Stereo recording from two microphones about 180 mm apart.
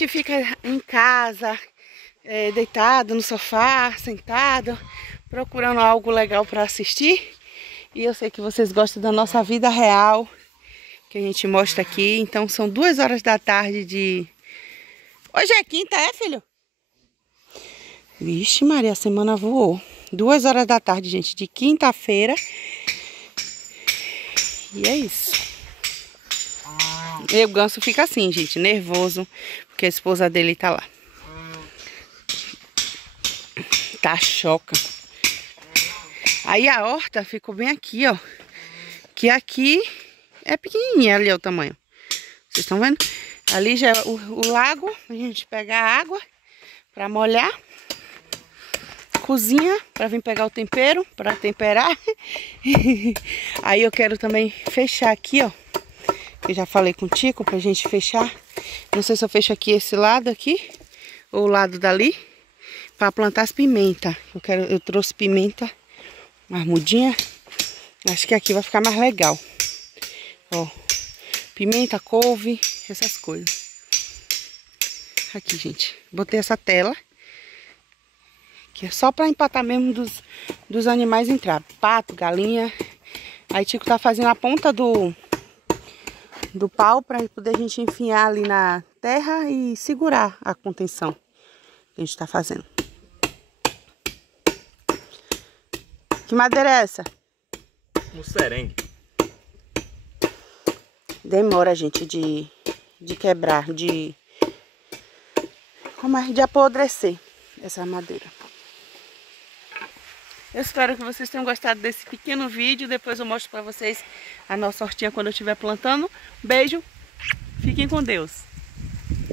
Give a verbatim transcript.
que fica em casa, é, deitado no sofá, sentado, procurando algo legal para assistir. E eu sei que vocês gostam da nossa vida real, que a gente mostra aqui. Então são duas horas da tarde de... Hoje é quinta, é, filho? Vixe Maria, a semana voou. Duas horas da tarde, gente, de quinta-feira. E é isso. E o Ganso fica assim, gente, nervoso, porque a esposa dele tá lá. Tá choca. Aí a horta ficou bem aqui, ó. Que aqui é pequenininha, ali é o tamanho. Vocês estão vendo? Ali já é o, o lago, a gente pega a água pra molhar. Cozinha pra vir pegar o tempero, pra temperar. Aí eu quero também fechar aqui, ó. Eu já falei com o Tico pra gente fechar. Não sei se eu fecho aqui esse lado aqui, ou o lado dali, pra plantar as pimentas. Eu, quero, eu trouxe pimenta marmudinha. Acho que aqui vai ficar mais legal. Ó, pimenta, couve, essas coisas. Aqui, gente. Botei essa tela. Que é só pra empatar mesmo dos, dos animais entrar. Pato, galinha. Aí Tico tá fazendo a ponta do, do pau pra poder a gente enfiar ali na terra e segurar a contenção que a gente tá fazendo. Que madeira é essa? Um serengue. Demora, gente, de, de quebrar, de, como é, de apodrecer essa madeira. Eu espero que vocês tenham gostado desse pequeno vídeo. Depois eu mostro pra vocês a nossa hortinha quando eu estiver plantando. Beijo, fiquem com Deus.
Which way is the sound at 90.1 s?
5° right (ahead or behind).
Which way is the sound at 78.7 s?
20° left (ahead or behind).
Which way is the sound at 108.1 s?
10° right (ahead or behind).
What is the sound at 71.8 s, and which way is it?
Speech, 15° left (ahead or behind).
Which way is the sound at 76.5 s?
20° left (ahead or behind).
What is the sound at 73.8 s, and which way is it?
Hammer, 60° left (ahead or behind).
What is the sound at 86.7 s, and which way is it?
Speech, centre (ahead or behind).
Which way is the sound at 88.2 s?
15° right (ahead or behind).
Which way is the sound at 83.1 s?
10° left (ahead or behind).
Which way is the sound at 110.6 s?
10° left (ahead or behind).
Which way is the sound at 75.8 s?
25° left (ahead or behind).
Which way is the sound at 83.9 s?
10° left (ahead or behind).